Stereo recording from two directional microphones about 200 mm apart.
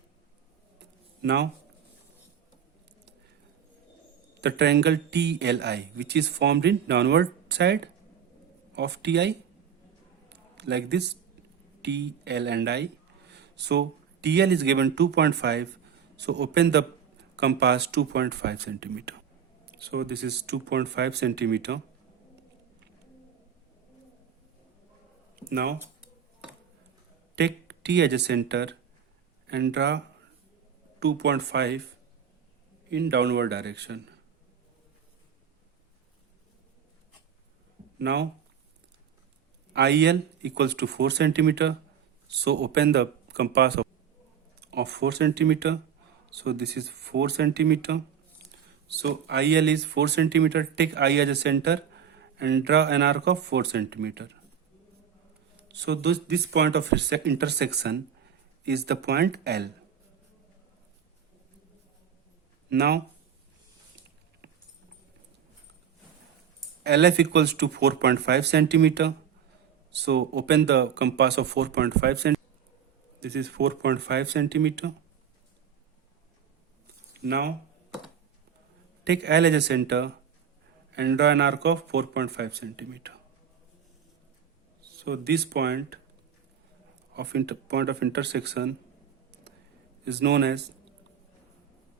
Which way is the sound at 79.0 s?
60° right (ahead or behind).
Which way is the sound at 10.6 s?
55° right (ahead or behind).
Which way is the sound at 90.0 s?
60° right (ahead or behind).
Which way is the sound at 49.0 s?
60° right (ahead or behind).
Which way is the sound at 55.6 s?
55° right (ahead or behind).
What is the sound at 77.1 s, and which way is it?
Speech, 50° right (ahead or behind).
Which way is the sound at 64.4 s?
60° right (ahead or behind).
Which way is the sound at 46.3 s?
55° right (ahead or behind).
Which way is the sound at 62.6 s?
55° right (ahead or behind).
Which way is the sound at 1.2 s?
55° right (ahead or behind).